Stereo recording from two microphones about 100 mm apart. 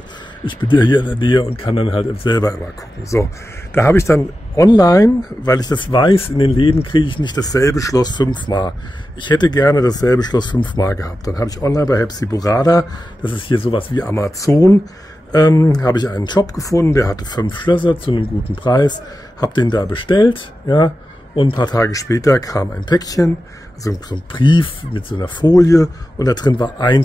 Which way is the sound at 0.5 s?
50° left (ahead or behind).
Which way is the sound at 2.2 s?
45° left (ahead or behind).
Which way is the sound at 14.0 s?
30° left (ahead or behind).